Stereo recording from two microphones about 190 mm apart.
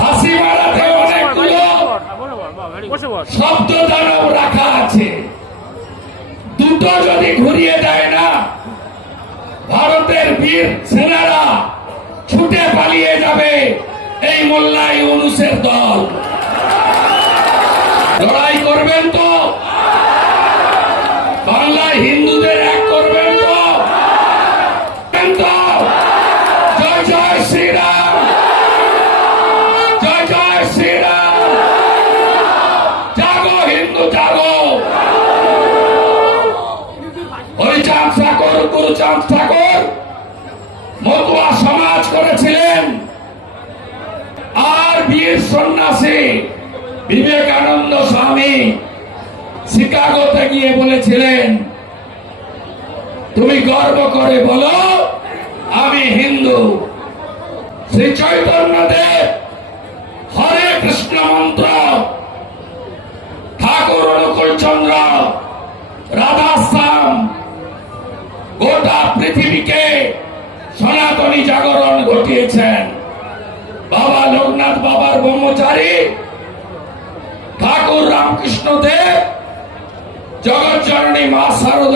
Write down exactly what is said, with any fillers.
হাসিমারাতে অনেকগুলো শব্দ দানব রাখা আছে, দুটো যদি ঘুরিয়ে দেয় না, ভারতের বীর সেনারা ছুটে পালিয়ে যাবে এই মোল্লা ইউনূসের দল। লড়াই করবেন তো? বাংলায় হিন্দুদের এক করবেন তো? জয় জয় শ্রীরাম, জয় জয় শ্রীরাম। জাগো হিন্দু জাগো। হরিচাঁদ ঠাকুর, গুরুচাঁদ ঠাকুর মতুয়া সমাজ করেছিলেন, আর বীর সন্ন্যাসী বিবেকানন্দ স্বামী শিকাগোতে গিয়ে বলেছিলেন, তুমি গর্ব করে বলো আমি হিন্দু। শ্রী চৈতন্যদেব হরে কৃষ্ণ মন্ত্র, ঠাকুর অনুকূল চন্দ্র, রাধাশ্যাম গোটা পৃথিবীকে সনাতনী জাগরণ ঘটিয়েছেন। বাবা লোকনাথ বাবার ব্রহ্মচারী ঠাকুর রামকৃষ্ণ দেব, জগৎ জননী মা শারদা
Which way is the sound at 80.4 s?
60° left (ahead or behind).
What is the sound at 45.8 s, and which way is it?
A man's voice, 60° left (ahead or behind).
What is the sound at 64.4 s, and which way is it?
Music, 60° left (ahead or behind).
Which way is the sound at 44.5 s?
60° left (ahead or behind).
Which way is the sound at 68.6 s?
60° left (ahead or behind).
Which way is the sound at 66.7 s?
60° left (ahead or behind).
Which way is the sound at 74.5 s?
60° left (ahead or behind).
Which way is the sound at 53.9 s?
60° left (ahead or behind).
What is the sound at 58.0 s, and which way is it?
A man's voice, 60° left (ahead or behind).